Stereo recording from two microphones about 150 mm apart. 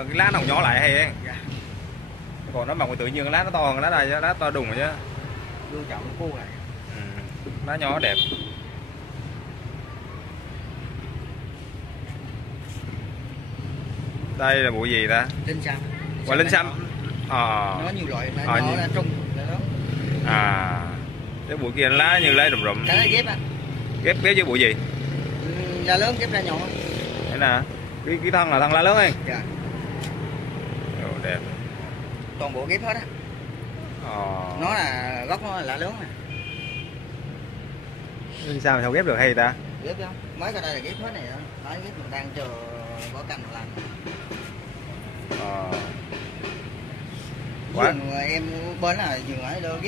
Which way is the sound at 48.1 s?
55° right (ahead or behind).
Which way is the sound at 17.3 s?
Centre (ahead or behind).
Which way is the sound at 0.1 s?
15° left (ahead or behind).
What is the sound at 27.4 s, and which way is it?
Speech, 20° left (ahead or behind).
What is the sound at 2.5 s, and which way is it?
Speech, 30° left (ahead or behind).